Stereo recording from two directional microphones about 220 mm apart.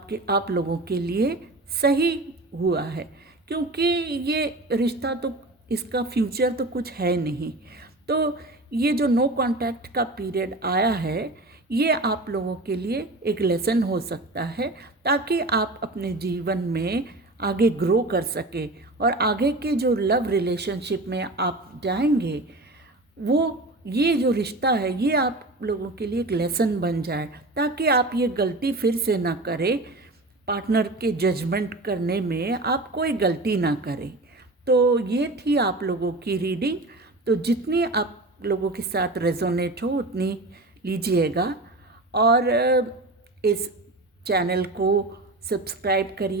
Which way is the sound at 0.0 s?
45° right (ahead or behind).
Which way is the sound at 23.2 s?
50° right (ahead or behind).